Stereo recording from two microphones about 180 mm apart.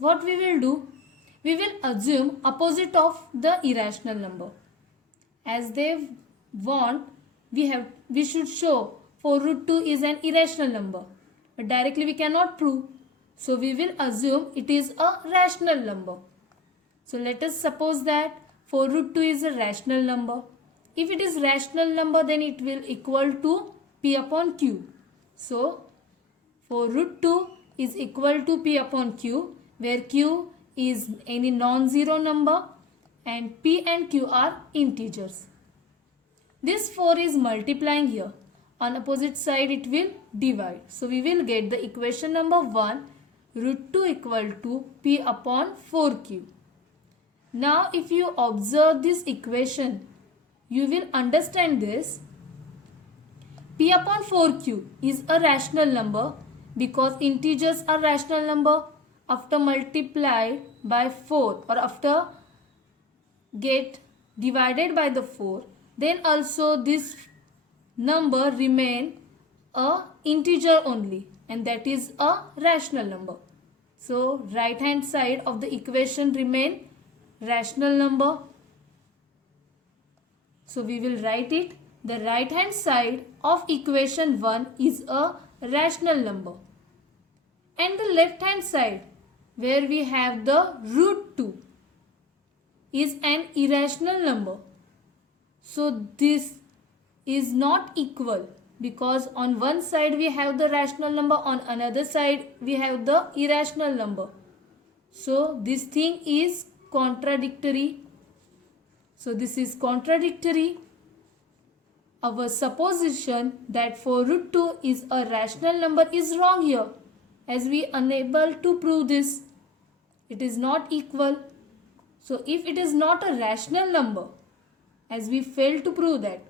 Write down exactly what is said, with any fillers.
what we will do? We will assume opposite of the irrational number. As they want, we have we should show four root two is an irrational number. But directly we cannot prove. So we will assume it is a rational number. So let us suppose that four root two is a rational number. If it is rational number, then it will equal to P upon Q. So four root two is equal to P upon Q, where Q is any non-zero number and P and Q are integers. This four is multiplying here. On opposite side it will divide. So we will get the equation number one, root two equal to P upon four Q. Now if you observe this equation, you will understand this. P upon four Q is a rational number because integers are rational number. After multiplied by four or after get divided by the four, then also this number remain a integer only, and that is a rational number. So right hand side of the equation remain rational number. So we will write it. The right hand side of equation one is a rational number, and the left hand side where we have the root two is an irrational number. So this is not equal because on one side we have the rational number, on another side we have the irrational number. So this thing is contradictory. So this is contradictory. Our supposition that four root two is a rational number is wrong here, as we are unable to prove this. It is not equal. So if it is not a rational number, as we failed to prove that,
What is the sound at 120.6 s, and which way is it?
A woman's voice, 30° right (ahead or behind).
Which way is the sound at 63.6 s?
40° right (ahead or behind).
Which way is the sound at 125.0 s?
25° right (ahead or behind).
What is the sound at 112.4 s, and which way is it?
A woman's voice, 40° right (ahead or behind).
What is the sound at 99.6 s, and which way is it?
Speech, 40° right (ahead or behind).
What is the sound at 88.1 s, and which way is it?
A woman's voice, 25° right (ahead or behind).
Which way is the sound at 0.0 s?
40° right (ahead or behind).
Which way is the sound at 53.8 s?
40° right (ahead or behind).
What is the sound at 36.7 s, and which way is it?
A woman's voice, 45° right (ahead or behind).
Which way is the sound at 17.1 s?
45° right (ahead or behind).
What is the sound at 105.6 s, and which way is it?
A woman's voice, 40° right (ahead or behind).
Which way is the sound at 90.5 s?
40° right (ahead or behind).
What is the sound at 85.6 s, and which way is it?
Speech, 30° right (ahead or behind).